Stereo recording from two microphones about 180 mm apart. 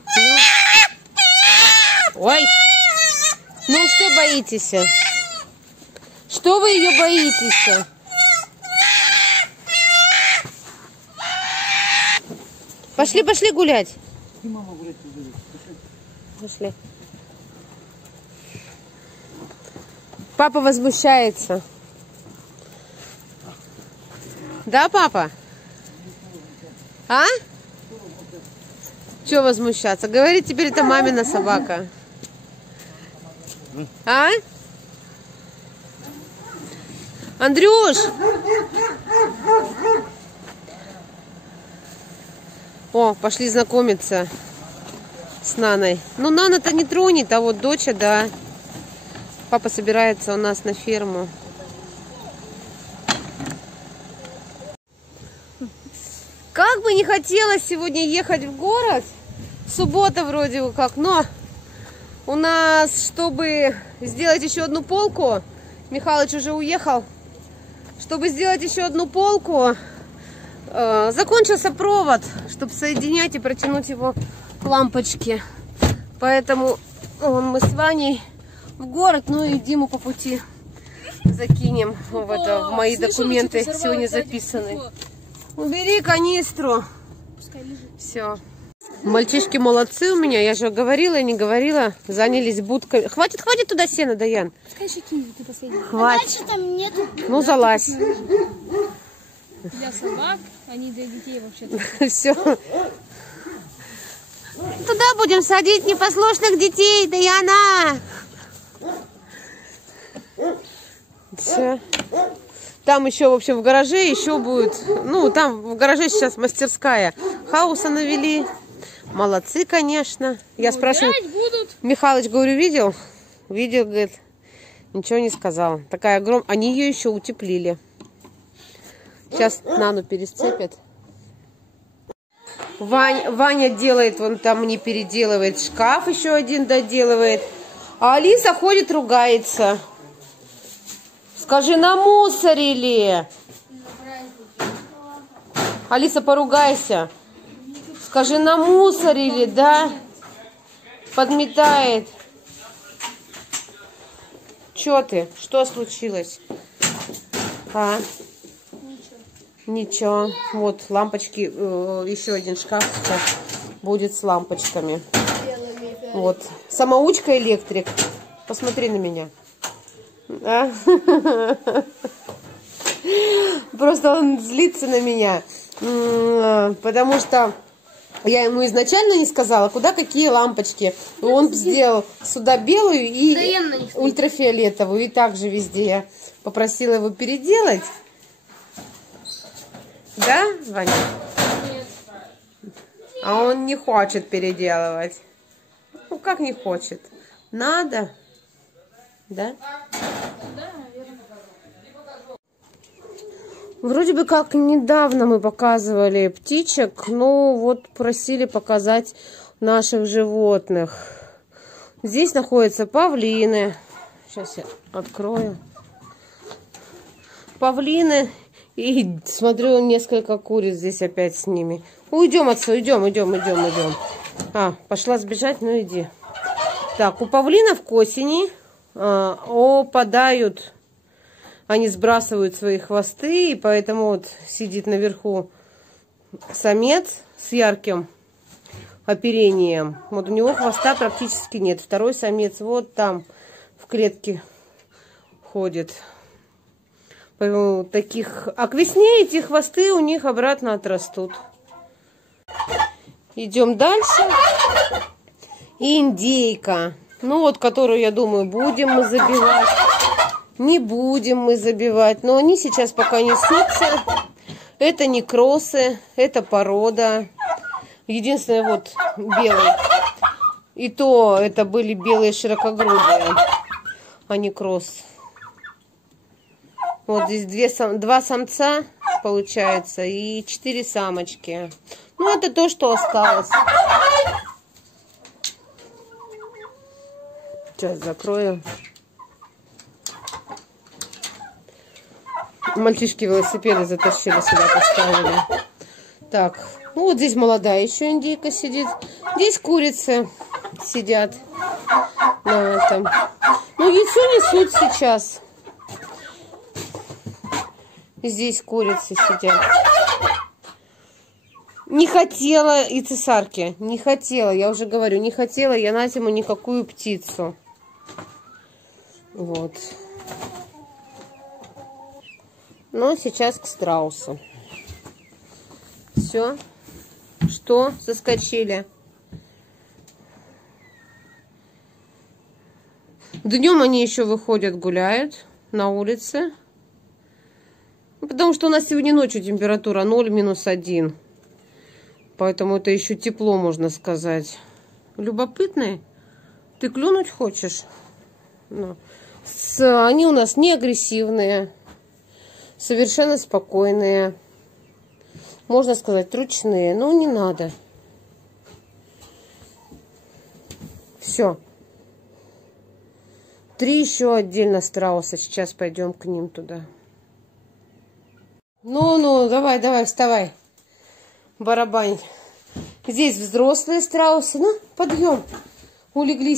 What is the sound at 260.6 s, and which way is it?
Speech, 15° left (ahead or behind).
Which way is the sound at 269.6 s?
40° right (ahead or behind).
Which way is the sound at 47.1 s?
5° left (ahead or behind).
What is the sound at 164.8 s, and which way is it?
A woman's voice, 20° left (ahead or behind).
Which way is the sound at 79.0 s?
15° left (ahead or behind).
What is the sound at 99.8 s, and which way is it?
Speech, 70° right (ahead or behind).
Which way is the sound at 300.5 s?
10° left (ahead or behind).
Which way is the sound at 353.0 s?
15° left (ahead or behind).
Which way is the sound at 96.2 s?
30° left (ahead or behind).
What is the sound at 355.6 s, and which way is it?
A woman's voice, 25° left (ahead or behind).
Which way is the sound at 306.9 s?
35° left (ahead or behind).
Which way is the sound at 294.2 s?
60° left (ahead or behind).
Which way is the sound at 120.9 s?
75° right (ahead or behind).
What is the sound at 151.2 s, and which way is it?
Speech, 5° left (ahead or behind).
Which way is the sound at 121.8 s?
Centre (ahead or behind).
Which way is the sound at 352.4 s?
30° left (ahead or behind).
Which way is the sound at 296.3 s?
40° left (ahead or behind).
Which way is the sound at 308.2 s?
15° left (ahead or behind).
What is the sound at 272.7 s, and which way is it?
Fowl, 35° right (ahead or behind).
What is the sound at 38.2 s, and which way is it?
Dog, 75° left (ahead or behind).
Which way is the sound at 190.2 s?
5° left (ahead or behind).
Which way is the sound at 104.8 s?
5° right (ahead or behind).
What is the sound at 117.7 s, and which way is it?
Speech, 5° left (ahead or behind).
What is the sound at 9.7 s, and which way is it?
Cat, 50° right (ahead or behind).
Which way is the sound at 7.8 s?
25° right (ahead or behind).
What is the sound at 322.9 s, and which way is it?
Speech, 15° left (ahead or behind).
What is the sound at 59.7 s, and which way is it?
A woman's voice, 5° left (ahead or behind).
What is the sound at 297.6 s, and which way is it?
A woman's voice, 20° left (ahead or behind).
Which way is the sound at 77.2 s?
10° left (ahead or behind).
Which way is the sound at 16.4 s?
10° left (ahead or behind).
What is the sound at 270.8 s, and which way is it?
Speech, 5° left (ahead or behind).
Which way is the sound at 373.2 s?
10° left (ahead or behind).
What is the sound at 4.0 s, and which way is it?
Speech, centre (ahead or behind).